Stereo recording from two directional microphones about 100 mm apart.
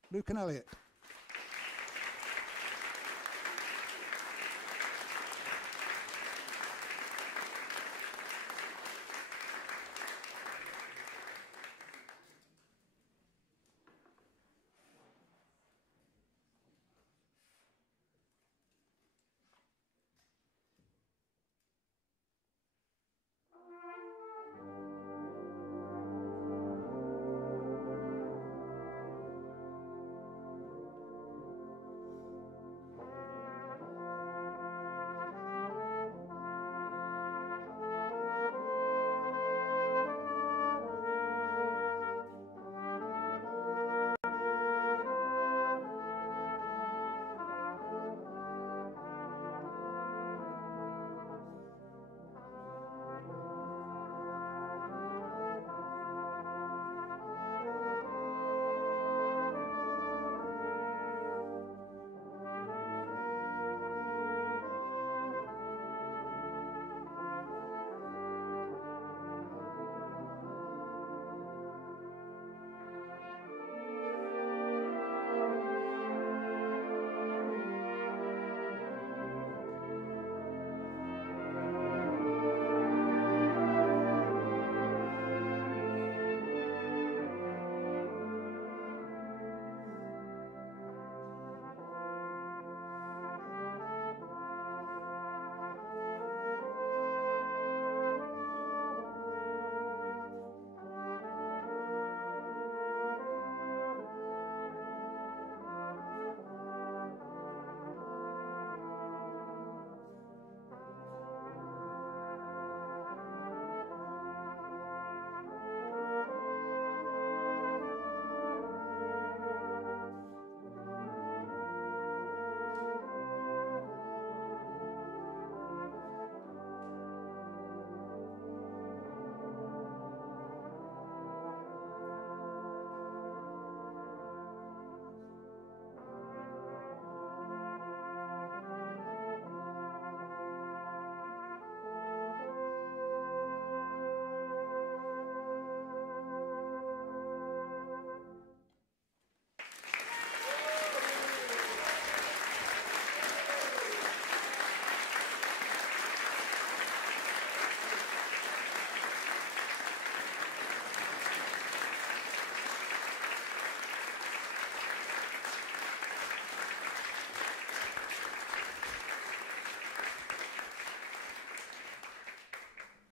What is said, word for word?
Luke and Elliot.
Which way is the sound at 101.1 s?
30° left (ahead or behind).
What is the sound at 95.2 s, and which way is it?
Trumpet, 30° left (ahead or behind).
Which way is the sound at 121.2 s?
30° left (ahead or behind).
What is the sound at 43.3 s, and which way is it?
Brass instrument, 35° left (ahead or behind).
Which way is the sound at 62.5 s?
30° left (ahead or behind).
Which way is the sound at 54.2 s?
30° left (ahead or behind).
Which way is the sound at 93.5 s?
30° left (ahead or behind).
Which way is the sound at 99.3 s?
30° left (ahead or behind).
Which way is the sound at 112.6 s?
30° left (ahead or behind).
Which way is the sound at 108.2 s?
35° left (ahead or behind).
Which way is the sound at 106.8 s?
30° left (ahead or behind).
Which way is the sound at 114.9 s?
30° left (ahead or behind).